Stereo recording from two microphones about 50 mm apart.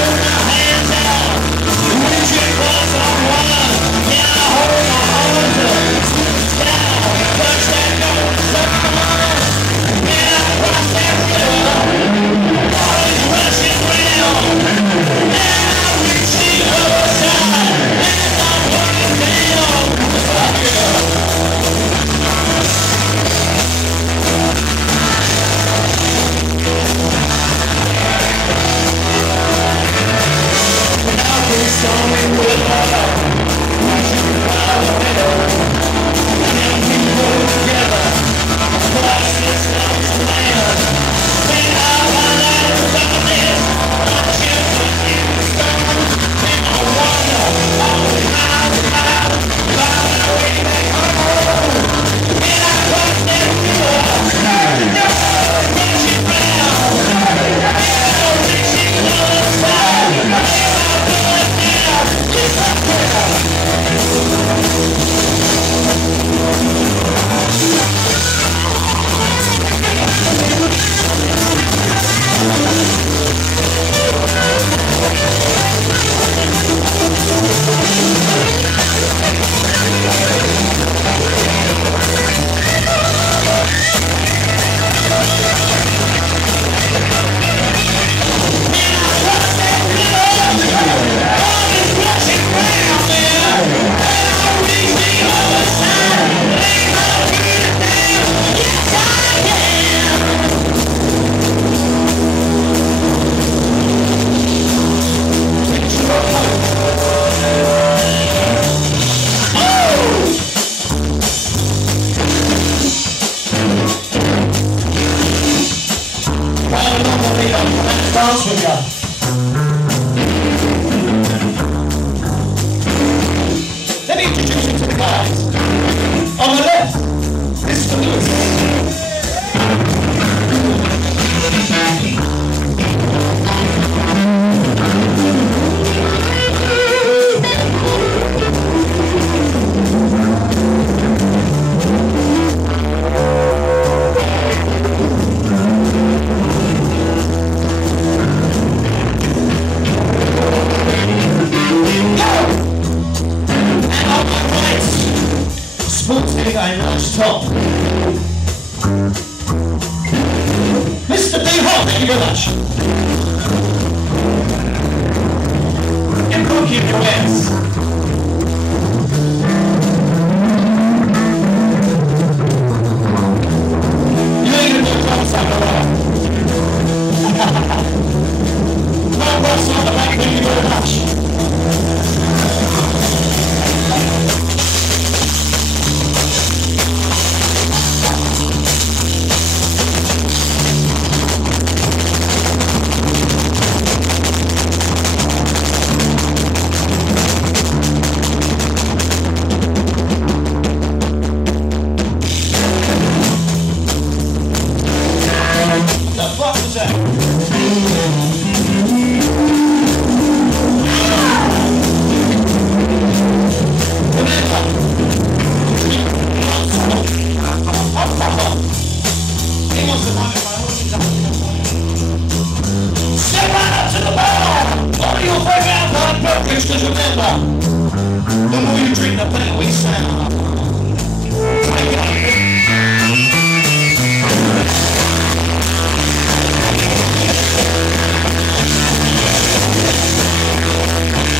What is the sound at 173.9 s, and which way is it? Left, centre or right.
Music, centre.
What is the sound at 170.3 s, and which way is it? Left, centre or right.
Vehicle, centre.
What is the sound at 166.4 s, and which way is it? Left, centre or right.
Music, centre.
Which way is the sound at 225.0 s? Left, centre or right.
Centre.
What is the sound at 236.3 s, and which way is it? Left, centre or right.
Music, centre.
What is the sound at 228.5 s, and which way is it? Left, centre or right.
Music, centre.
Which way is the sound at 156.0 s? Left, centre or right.
Centre.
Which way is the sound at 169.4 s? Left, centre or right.
Centre.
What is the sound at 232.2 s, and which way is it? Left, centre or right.
Music, left.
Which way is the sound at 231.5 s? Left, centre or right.
Centre.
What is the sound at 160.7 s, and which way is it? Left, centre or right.
Music, centre.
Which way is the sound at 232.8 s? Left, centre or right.
Centre.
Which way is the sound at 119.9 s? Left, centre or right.
Centre.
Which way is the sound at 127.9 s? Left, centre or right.
Centre.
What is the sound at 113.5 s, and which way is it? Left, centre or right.
Music, centre.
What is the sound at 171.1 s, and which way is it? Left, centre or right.
Music, centre.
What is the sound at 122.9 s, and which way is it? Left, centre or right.
Music, centre.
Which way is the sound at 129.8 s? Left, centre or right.
Centre.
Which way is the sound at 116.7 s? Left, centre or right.
Centre.